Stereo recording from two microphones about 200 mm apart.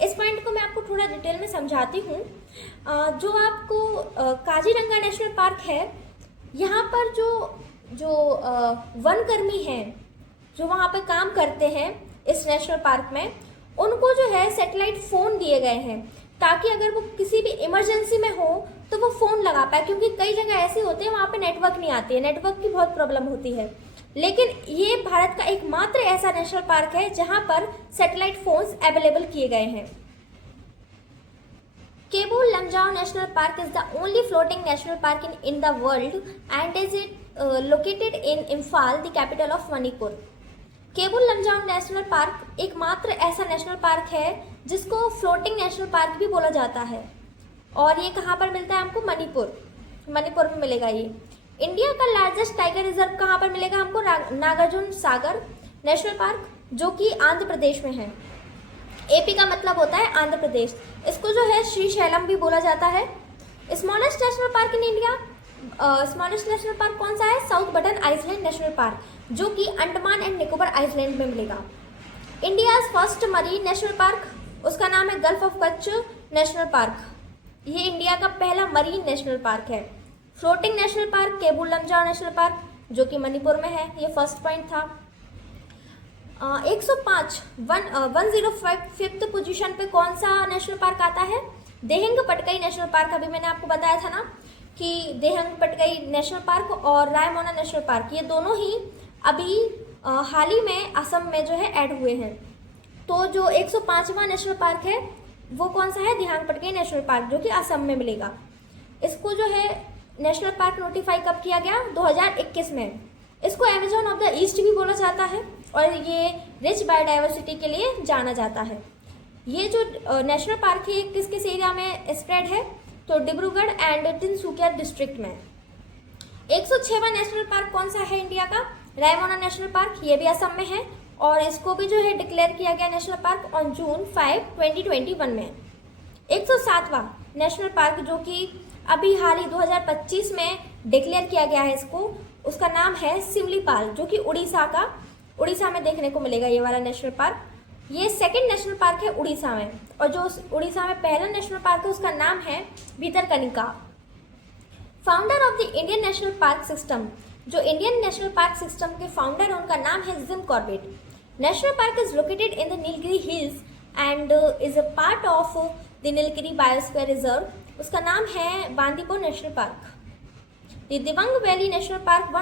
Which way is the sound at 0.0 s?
25° left (ahead or behind).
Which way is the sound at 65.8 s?
20° left (ahead or behind).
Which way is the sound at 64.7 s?
20° left (ahead or behind).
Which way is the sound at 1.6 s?
30° left (ahead or behind).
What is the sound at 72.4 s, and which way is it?
A woman's voice, 25° left (ahead or behind).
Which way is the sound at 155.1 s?
25° left (ahead or behind).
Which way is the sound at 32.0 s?
25° left (ahead or behind).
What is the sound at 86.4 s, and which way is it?
A woman's voice, 25° left (ahead or behind).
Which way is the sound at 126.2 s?
25° left (ahead or behind).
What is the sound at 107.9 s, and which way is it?
A woman's voice, 25° left (ahead or behind).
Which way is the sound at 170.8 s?
25° left (ahead or behind).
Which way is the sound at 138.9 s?
25° left (ahead or behind).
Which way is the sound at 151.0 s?
25° left (ahead or behind).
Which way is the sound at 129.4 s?
25° left (ahead or behind).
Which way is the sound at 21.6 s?
25° left (ahead or behind).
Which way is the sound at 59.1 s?
25° left (ahead or behind).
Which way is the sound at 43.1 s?
20° left (ahead or behind).